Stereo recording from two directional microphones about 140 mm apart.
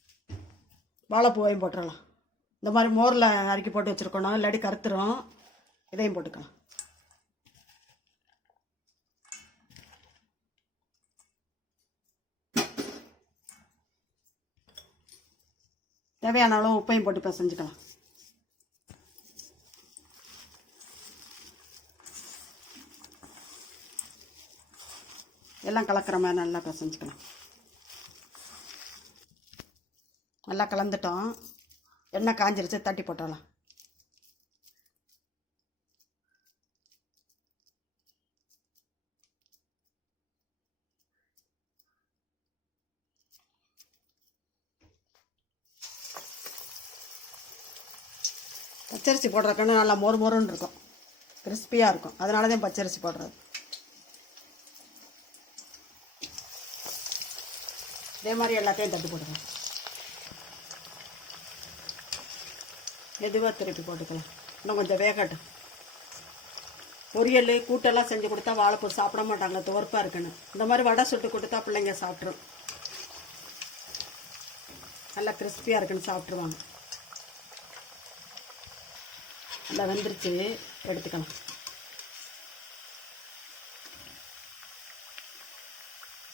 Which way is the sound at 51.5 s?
20° left (ahead or behind).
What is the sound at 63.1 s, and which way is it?
Speech, 55° left (ahead or behind).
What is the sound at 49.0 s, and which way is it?
Speech, 50° left (ahead or behind).